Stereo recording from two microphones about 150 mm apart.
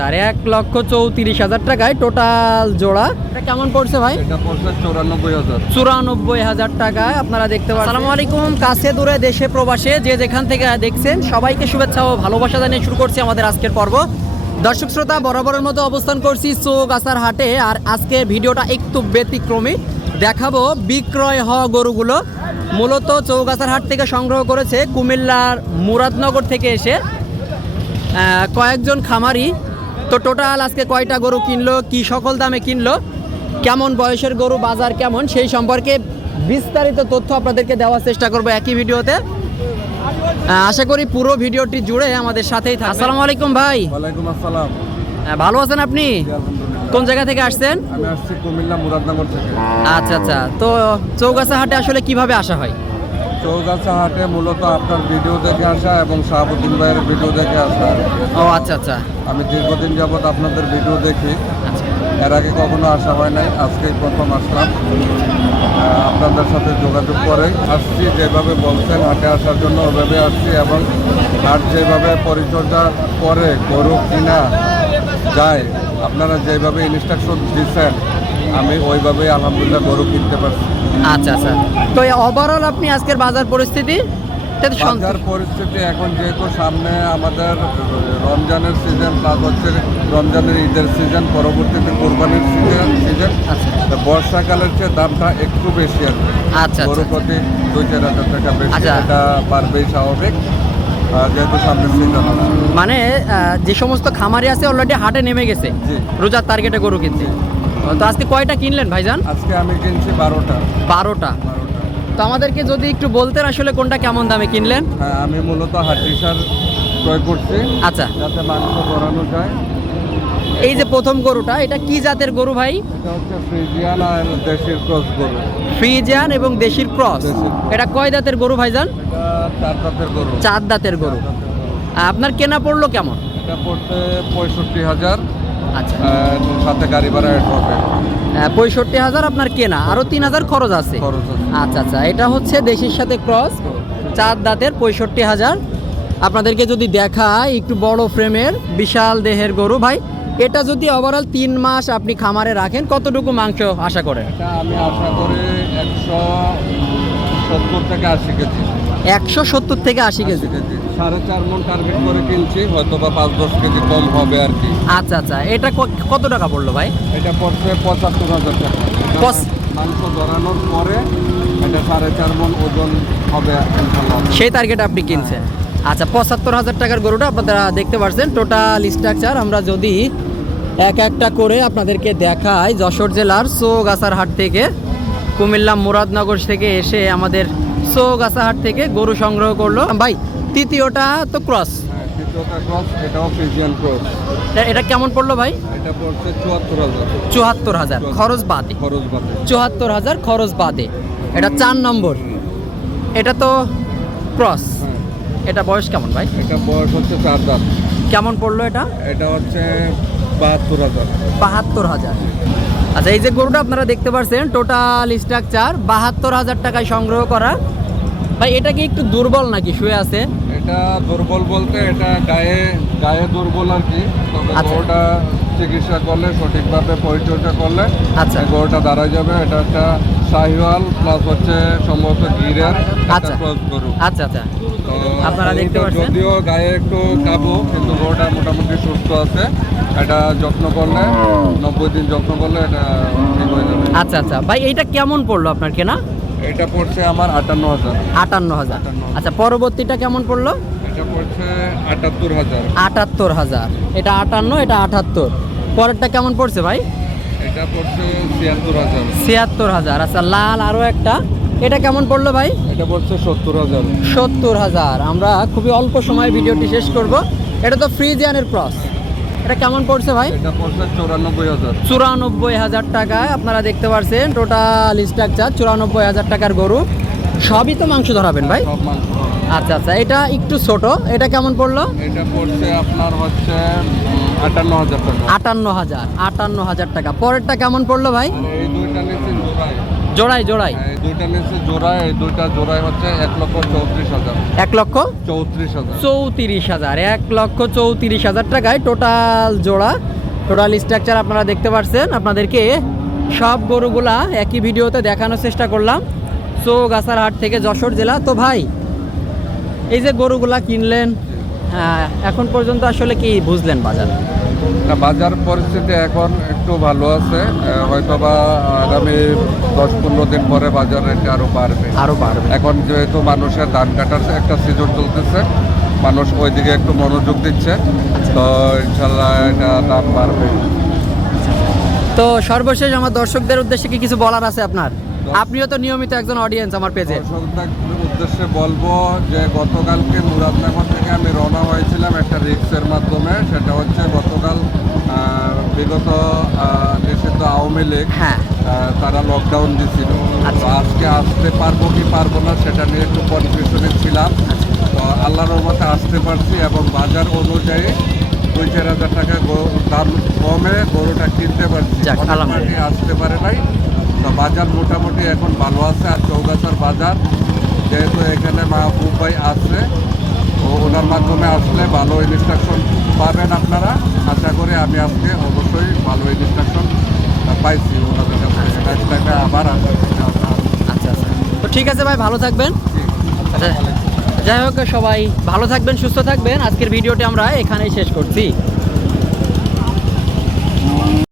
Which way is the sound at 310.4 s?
10° left (ahead or behind).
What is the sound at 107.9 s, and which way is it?
Speech, 10° left (ahead or behind).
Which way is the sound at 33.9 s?
5° right (ahead or behind).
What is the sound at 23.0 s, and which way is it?
Speech, 30° left (ahead or behind).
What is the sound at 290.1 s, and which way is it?
Speech, 10° left (ahead or behind).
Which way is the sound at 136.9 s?
15° left (ahead or behind).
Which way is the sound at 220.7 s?
90° left.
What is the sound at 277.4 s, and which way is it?
Speech, 35° left (ahead or behind).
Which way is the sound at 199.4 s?
35° left (ahead or behind).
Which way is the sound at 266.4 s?
25° left (ahead or behind).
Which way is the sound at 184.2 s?
15° left (ahead or behind).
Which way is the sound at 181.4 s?
60° left (ahead or behind).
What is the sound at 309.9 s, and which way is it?
Speech, centre (ahead or behind).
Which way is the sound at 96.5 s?
5° left (ahead or behind).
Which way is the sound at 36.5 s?
30° right (ahead or behind).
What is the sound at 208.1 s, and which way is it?
Speech, 15° left (ahead or behind).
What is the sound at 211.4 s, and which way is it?
Speech, 20° left (ahead or behind).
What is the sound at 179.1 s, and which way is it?
Speech, 30° left (ahead or behind).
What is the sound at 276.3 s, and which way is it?
Speech, 20° left (ahead or behind).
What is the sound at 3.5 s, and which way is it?
Speech, 35° left (ahead or behind).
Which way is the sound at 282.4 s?
90° left.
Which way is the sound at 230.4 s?
25° left (ahead or behind).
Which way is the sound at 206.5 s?
50° right (ahead or behind).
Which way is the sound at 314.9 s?
10° left (ahead or behind).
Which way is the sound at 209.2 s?
70° right (ahead or behind).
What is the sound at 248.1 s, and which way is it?
Speech, 15° left (ahead or behind).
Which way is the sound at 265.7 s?
45° left (ahead or behind).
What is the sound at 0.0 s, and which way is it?
Speech, 15° left (ahead or behind).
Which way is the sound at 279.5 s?
10° left (ahead or behind).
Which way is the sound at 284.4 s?
30° left (ahead or behind).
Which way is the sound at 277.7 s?
55° left (ahead or behind).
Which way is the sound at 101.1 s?
20° left (ahead or behind).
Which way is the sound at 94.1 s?
20° left (ahead or behind).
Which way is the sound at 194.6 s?
10° left (ahead or behind).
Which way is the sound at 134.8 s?
10° left (ahead or behind).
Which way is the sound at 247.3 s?
25° left (ahead or behind).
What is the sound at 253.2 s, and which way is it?
Speech, 20° left (ahead or behind).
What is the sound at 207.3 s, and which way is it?
Speech, 50° right (ahead or behind).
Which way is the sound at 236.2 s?
90° left.